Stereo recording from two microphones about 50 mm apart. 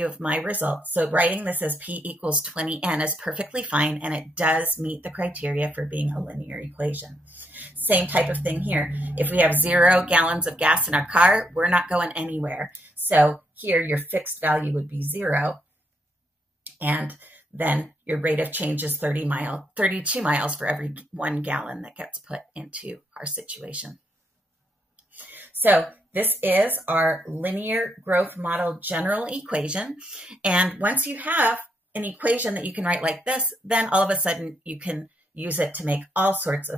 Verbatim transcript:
of my results. So writing this as P equals twenty n is perfectly fine, and it does meet the criteria for being a linear equation. Same type of thing here. If we have zero gallons of gas in our car, we're not going anywhere. So here your fixed value would be zero, and then your rate of change is thirty mile, thirty-two miles for every one gallon that gets put into our situation. So this is our linear growth model general equation. And once you have an equation that you can write like this, then all of a sudden you can use it to make all sorts of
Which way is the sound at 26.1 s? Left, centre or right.
Right.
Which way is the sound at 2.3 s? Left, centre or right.
Centre.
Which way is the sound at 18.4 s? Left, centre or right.
Right.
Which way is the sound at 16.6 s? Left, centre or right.
Right.